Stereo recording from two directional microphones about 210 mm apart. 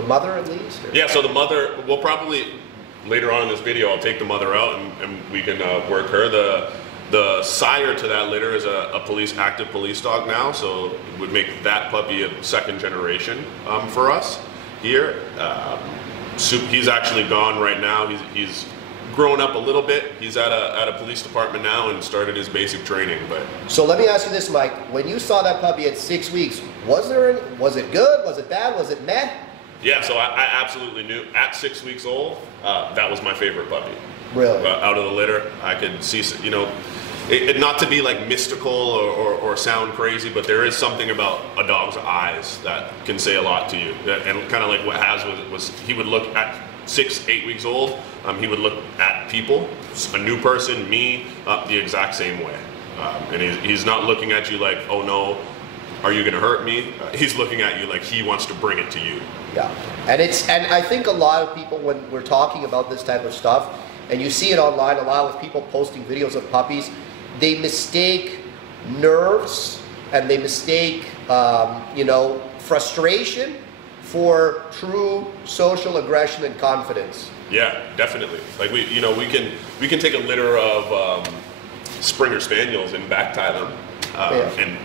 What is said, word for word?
Mother at least? Or? Yeah, so the mother, we'll probably, later on in this video, I'll take the mother out and, and we can uh, work her. The the sire to that litter is a, a police active police dog now, so it would make that puppy a second generation um, for us here. Um, he's actually gone right now. He's, he's grown up a little bit. He's at a, at a police department now and started his basic training. But so let me ask you this, Mike. When you saw that puppy at six weeks, was there any, was it good? Was it bad? Was it meh? Yeah, so I, I absolutely knew at six weeks old, uh, that was my favorite puppy. Really? Uh, out of the litter, I could see, you know, it, it, not to be like mystical or, or, or sound crazy, but there is something about a dog's eyes that can say a lot to you. And kind of like what Haz was, was he would look at six, eight weeks old, um, he would look at people, a new person, me, uh, the exact same way. Um, and he's, he's not looking at you like, oh no, are you going to hurt me? Uh, he's looking at you like he wants to bring it to you. Yeah, and it's and I think a lot of people, when we're talking about this type of stuff, and you see it online a lot with people posting videos of puppies, they mistake nerves and they mistake um, you know, frustration for true social aggression and confidence. Yeah, definitely. Like we, you know, we can we can take a litter of um, Springer Spaniels and back tie them. Uh, yeah. and,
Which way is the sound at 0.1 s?
25° right (ahead or behind).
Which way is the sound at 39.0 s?
15° right (ahead or behind).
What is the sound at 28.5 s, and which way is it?
Speech, 10° right (ahead or behind).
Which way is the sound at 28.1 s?
25° right (ahead or behind).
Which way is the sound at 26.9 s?
25° right (ahead or behind).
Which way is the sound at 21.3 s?
10° right (ahead or behind).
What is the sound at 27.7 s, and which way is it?
Speech, 5° right (ahead or behind).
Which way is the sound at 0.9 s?
10° right (ahead or behind).